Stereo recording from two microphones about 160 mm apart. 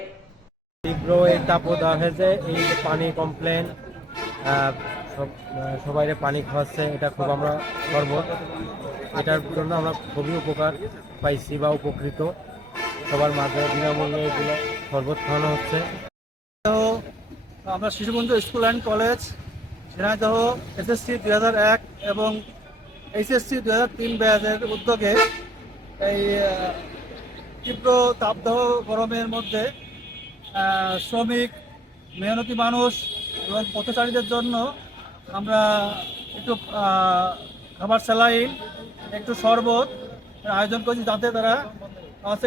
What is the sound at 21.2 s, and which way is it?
Speech, 15° right (ahead or behind).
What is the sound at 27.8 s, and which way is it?
Speech, 20° right (ahead or behind).